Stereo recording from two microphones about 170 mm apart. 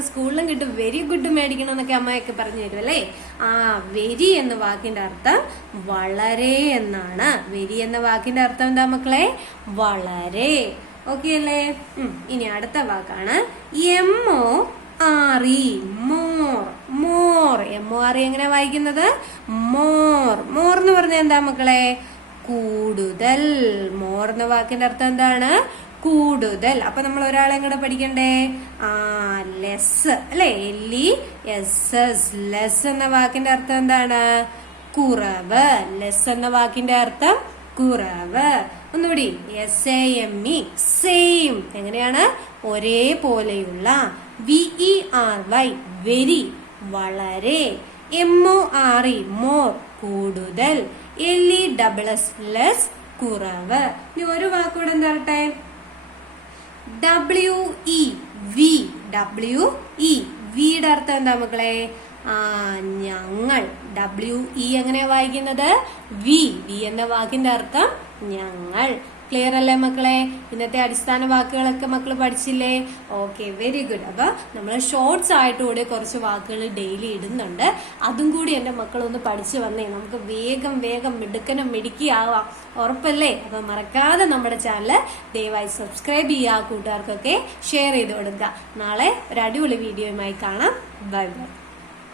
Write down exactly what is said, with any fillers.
സ്കൂളിലും കിട്ടും very good മേടിക്കണം എന്നൊക്കെ അമ്മയൊക്കെ പറഞ്ഞു തരും അല്ലേ. ആ വെരി എന്ന വാക്കിന്റെ അർത്ഥം വളരെ എന്നാണ്. വെരി എന്ന വാക്കിന്റെ അർത്ഥം എന്താ മക്കളെ? വളരെ. ഓക്കെ അല്ലേ? ഇനി അടുത്ത വാക്കാണ് M O R E, more. More M O R E എങ്ങനെ വായിക്കുന്നത്? മോർ. മോർ എന്ന് പറഞ്ഞാൽ എന്താ മക്കളെ? കൂടുതൽ. മോർ എന്ന വാക്കിന്റെ അർത്ഥം എന്താണ്? കൂടുതൽ. അപ്പൊ നമ്മൾ ഒരാളെ കൂടെ പഠിക്കണ്ടേ? ആ ലെസ് അല്ലെ. L E S S. Less എന്ന വാക്കിന്റെ അർത്ഥം എന്താണ്? കുറവ്. ലെസ് എന്ന വാക്കിന്റെ അർത്ഥം കുറവ്. ഒന്നുകൂടി S A M E, same. എങ്ങനെയാണ്? ഒരേപോലെയുള്ള. V E R Y, very, വളരെ. M O R E, more, കൂടുതൽ. L E double S, less, കുറവ്. ഇനി ഒരു വാക്കുകൂടെ എന്താട്ടെ? W E, V. W E, വിയുടെ അർത്ഥം എന്താ മക്കളെ? ആ ഞങ്ങൾ. ഡബ്ല്യു ഇ എങ്ങനെയാ വായിക്കുന്നത്? വി. വി എന്ന വാക്കിന്റെ അർത്ഥം ഞങ്ങൾ. ക്ലിയർ അല്ലേ മക്കളെ? ഇന്നത്തെ അടിസ്ഥാന വാക്കുകളൊക്കെ മക്കൾ പഠിച്ചില്ലേ? Okay, very good. അപ്പൊ നമ്മൾ ഷോർട്സ് ആയിട്ടുകൂടെ കുറച്ച് വാക്കുകൾ ഡെയിലി ഇടുന്നുണ്ട്. അതും കൂടി എന്റെ മക്കളൊന്ന് പഠിച്ചു വന്നേ. നമുക്ക് വേഗം വേഗം മിടുക്കനും മിടുക്കിയാവാം. ഉറപ്പല്ലേ? അപ്പൊ മറക്കാതെ നമ്മുടെ ചാനൽ ദയവായി സബ്സ്ക്രൈബ് ചെയ്യുക. കൂട്ടുകാർക്കൊക്കെ ഷെയർ ചെയ്ത് കൊടുക്കുക. നാളെ ഒരു അടിപൊളി വീഡിയോയുമായി കാണാം. Bye bye.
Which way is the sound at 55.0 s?
60° right (ahead or behind).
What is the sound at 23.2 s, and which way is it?
A woman's voice, 55° right (ahead or behind).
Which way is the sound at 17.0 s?
50° right (ahead or behind).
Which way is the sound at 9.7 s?
35° right (ahead or behind).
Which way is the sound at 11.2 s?
65° right (ahead or behind).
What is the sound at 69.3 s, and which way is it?
A woman's voice, 35° right (ahead or behind).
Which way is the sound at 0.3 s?
40° right (ahead or behind).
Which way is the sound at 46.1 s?
35° right (ahead or behind).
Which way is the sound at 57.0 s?
55° right (ahead or behind).